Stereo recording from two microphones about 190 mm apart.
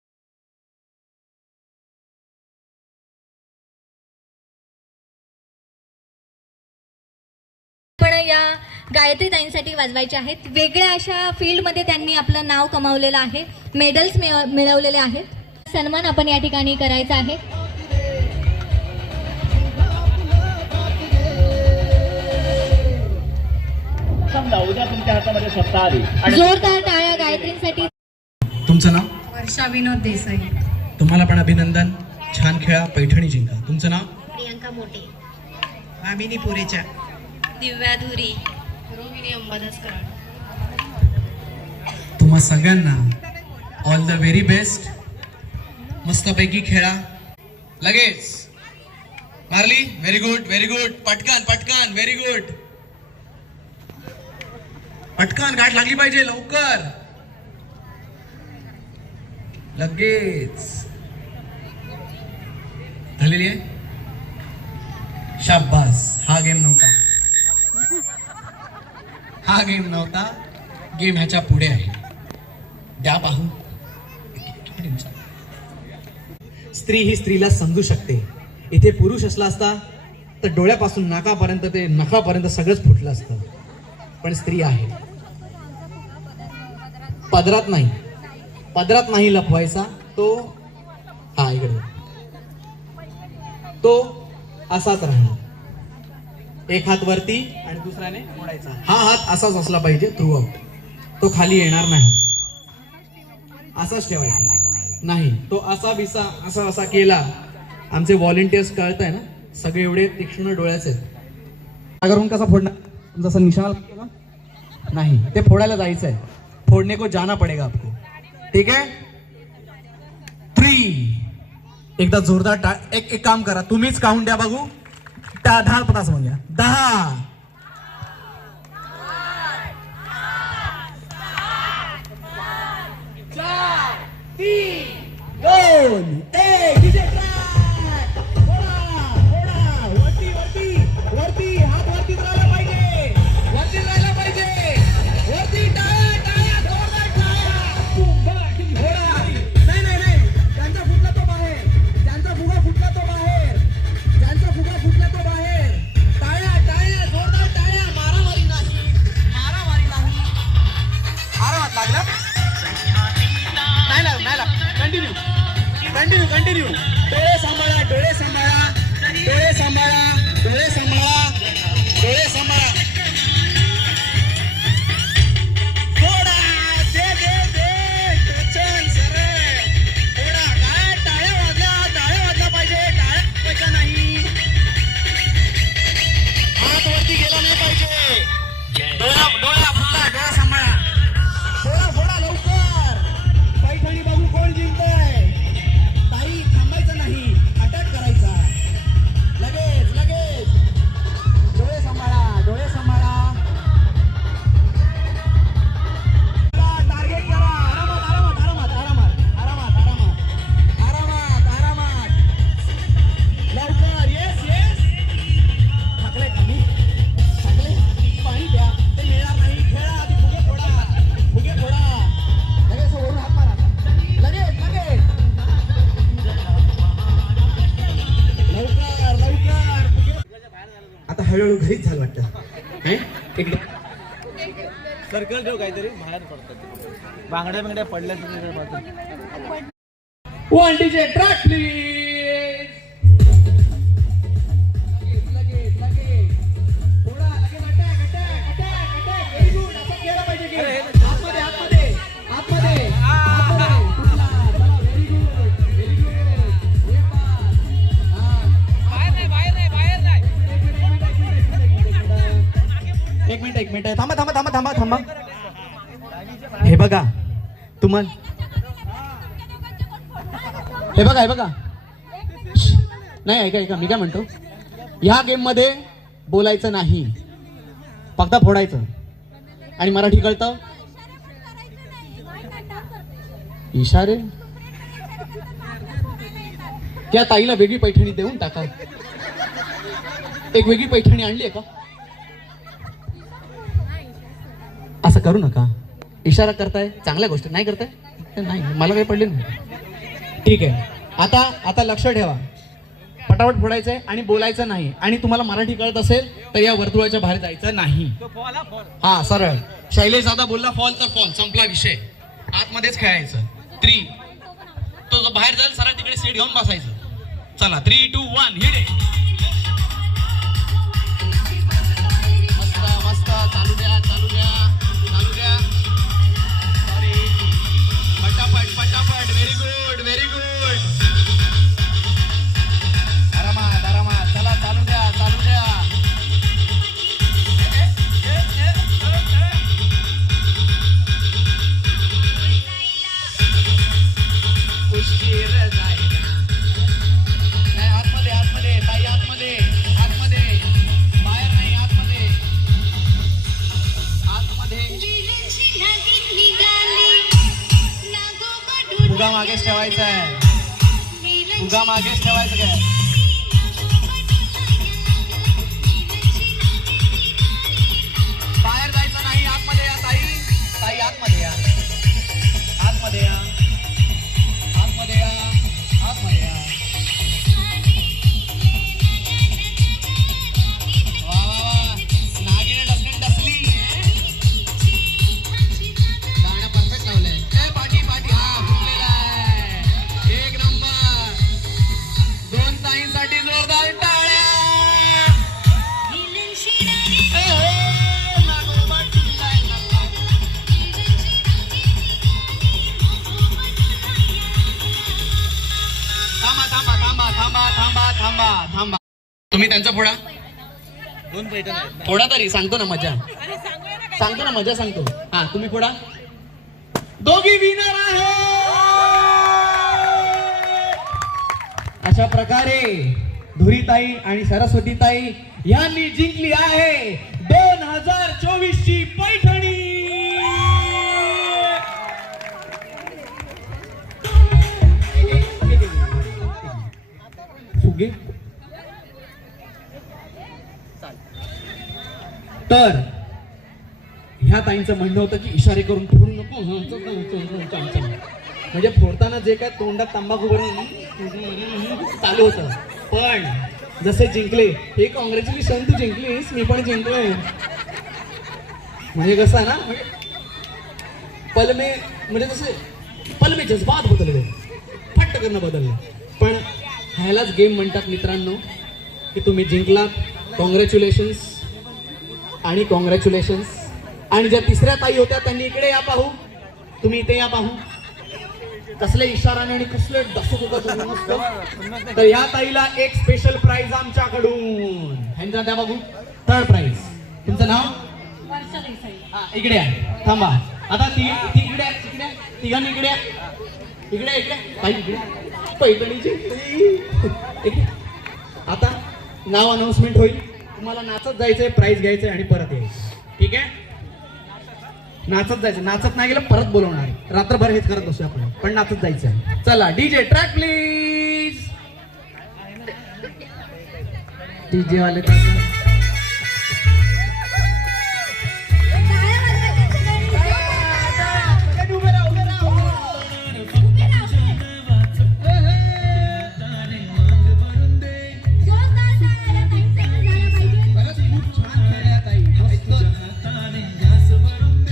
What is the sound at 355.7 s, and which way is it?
Music, 60° right (ahead or behind).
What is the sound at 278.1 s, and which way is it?
A man's voice, 20° left (ahead or behind).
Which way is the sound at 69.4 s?
65° right (ahead or behind).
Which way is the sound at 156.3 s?
55° left (ahead or behind).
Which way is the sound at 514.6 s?
60° left (ahead or behind).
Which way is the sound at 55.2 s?
75° right (ahead or behind).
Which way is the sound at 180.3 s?
85° right.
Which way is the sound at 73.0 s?
70° right (ahead or behind).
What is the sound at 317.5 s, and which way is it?
Music, 80° right.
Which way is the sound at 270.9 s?
20° left (ahead or behind).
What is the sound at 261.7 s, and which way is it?
Music, 65° right (ahead or behind).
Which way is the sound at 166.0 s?
20° right (ahead or behind).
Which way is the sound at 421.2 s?
40° left (ahead or behind).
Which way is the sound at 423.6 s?
40° left (ahead or behind).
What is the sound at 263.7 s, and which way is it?
Speech, 20° left (ahead or behind).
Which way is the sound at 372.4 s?
40° right (ahead or behind).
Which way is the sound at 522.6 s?
20° right (ahead or behind).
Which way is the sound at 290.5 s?
25° left (ahead or behind).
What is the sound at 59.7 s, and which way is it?
A man's voice, 65° right (ahead or behind).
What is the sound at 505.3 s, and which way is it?
A man's voice, 50° left (ahead or behind).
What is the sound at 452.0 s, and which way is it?
Speech, 35° left (ahead or behind).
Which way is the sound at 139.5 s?
40° left (ahead or behind).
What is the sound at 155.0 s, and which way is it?
Music, 55° left (ahead or behind).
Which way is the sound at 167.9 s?
60° right (ahead or behind).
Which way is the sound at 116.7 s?
5° right (ahead or behind).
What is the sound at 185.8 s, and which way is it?
Music, 60° right (ahead or behind).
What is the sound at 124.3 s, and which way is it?
A man's voice, 20° left (ahead or behind).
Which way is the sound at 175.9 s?
90° right.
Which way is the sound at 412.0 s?
35° right (ahead or behind).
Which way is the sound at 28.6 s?
65° right (ahead or behind).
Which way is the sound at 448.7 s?
55° left (ahead or behind).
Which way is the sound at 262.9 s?
30° left (ahead or behind).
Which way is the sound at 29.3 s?
65° right (ahead or behind).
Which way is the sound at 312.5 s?
80° right.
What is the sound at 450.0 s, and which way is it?
Speech, 45° left (ahead or behind).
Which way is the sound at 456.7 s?
55° left (ahead or behind).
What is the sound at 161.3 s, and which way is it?
Music, 15° right (ahead or behind).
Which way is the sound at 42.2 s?
65° right (ahead or behind).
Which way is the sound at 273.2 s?
20° left (ahead or behind).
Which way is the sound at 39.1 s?
45° right (ahead or behind).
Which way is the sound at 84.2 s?
25° left (ahead or behind).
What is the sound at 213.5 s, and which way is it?
Music, 30° left (ahead or behind).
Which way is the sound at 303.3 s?
5° right (ahead or behind).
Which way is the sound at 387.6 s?
55° right (ahead or behind).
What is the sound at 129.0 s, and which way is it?
Crowd, 10° left (ahead or behind).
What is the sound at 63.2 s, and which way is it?
A man's voice, 65° right (ahead or behind).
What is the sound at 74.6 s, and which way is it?
Music, 70° right (ahead or behind).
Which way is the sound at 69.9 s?
65° right (ahead or behind).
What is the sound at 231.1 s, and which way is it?
Chuckle, 55° left (ahead or behind).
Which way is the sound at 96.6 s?
30° left (ahead or behind).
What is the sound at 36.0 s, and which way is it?
A man's voice, 65° right (ahead or behind).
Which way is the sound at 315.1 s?
75° right (ahead or behind).